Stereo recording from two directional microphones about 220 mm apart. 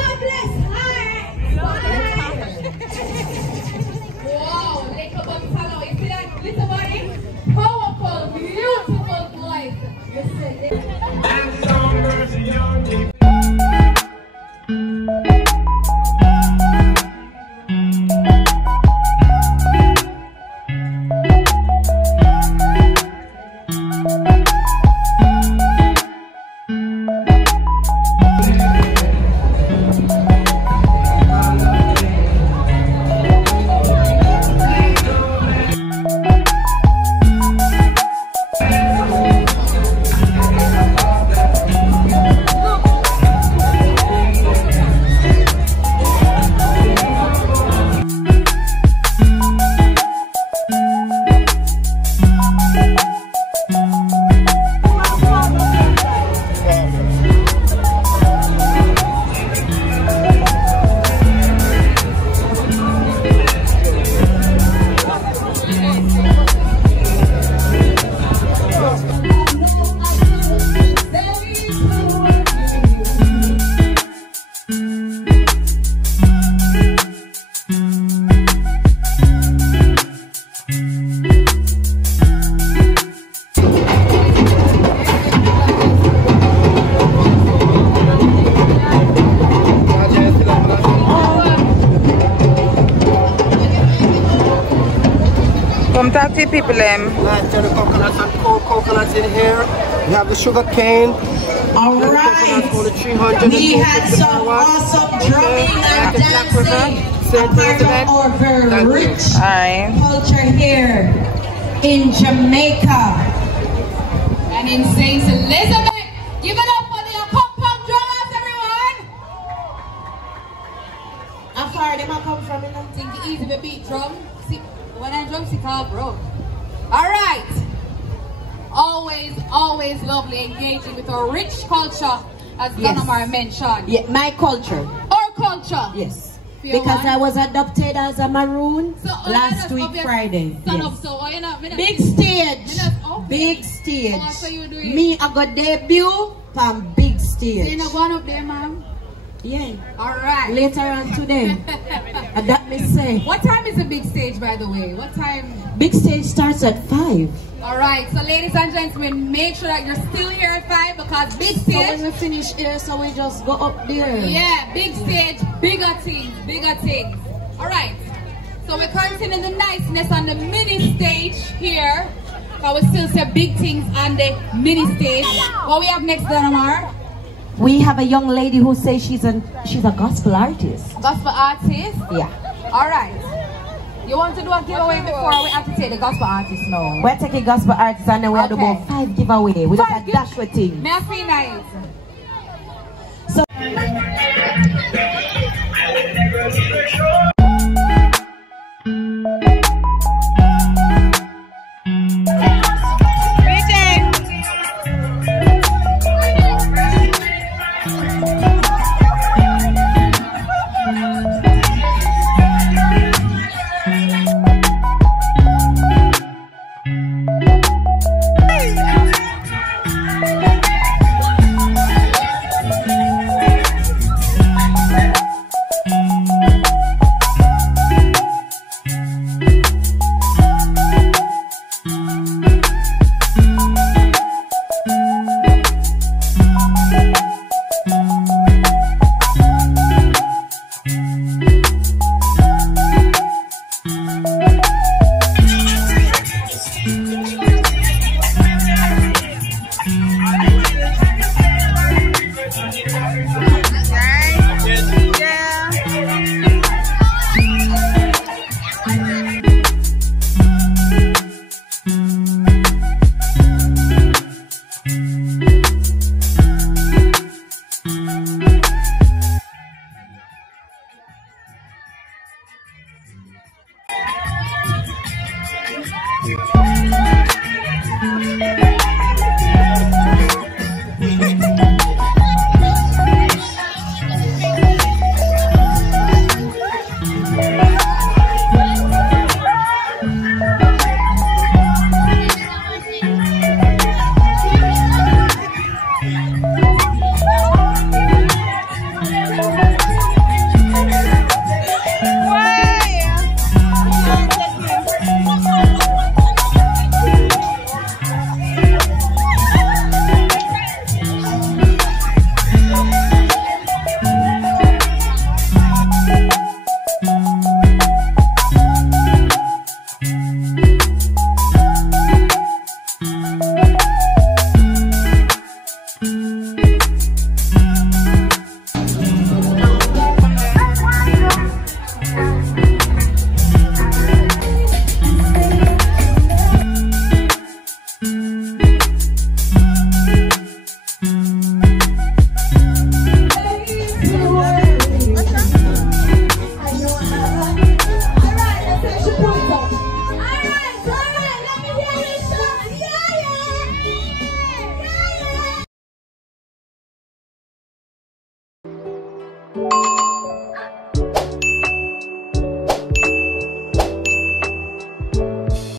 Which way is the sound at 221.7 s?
Centre (ahead or behind).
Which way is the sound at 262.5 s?
Centre (ahead or behind).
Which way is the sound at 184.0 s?
25° left (ahead or behind).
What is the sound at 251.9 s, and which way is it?
Music, centre (ahead or behind).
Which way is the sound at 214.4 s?
Centre (ahead or behind).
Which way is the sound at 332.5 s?
Centre (ahead or behind).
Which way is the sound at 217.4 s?
Centre (ahead or behind).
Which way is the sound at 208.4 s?
Centre (ahead or behind).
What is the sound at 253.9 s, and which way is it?
Music, 5° right (ahead or behind).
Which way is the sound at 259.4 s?
Centre (ahead or behind).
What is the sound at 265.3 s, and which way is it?
Music, centre (ahead or behind).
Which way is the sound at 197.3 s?
Centre (ahead or behind).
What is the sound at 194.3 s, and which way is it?
Music, 20° right (ahead or behind).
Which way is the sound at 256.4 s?
Centre (ahead or behind).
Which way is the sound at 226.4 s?
Centre (ahead or behind).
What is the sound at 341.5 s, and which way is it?
Music, centre (ahead or behind).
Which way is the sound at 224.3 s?
Centre (ahead or behind).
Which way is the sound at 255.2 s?
15° right (ahead or behind).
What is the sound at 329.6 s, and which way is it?
Music, centre (ahead or behind).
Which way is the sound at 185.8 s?
15° left (ahead or behind).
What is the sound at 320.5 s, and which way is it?
Music, centre (ahead or behind).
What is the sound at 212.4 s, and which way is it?
Music, centre (ahead or behind).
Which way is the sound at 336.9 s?
Centre (ahead or behind).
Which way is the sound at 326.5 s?
Centre (ahead or behind).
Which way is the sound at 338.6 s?
Centre (ahead or behind).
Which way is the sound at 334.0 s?
Centre (ahead or behind).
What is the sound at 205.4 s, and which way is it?
Music, centre (ahead or behind).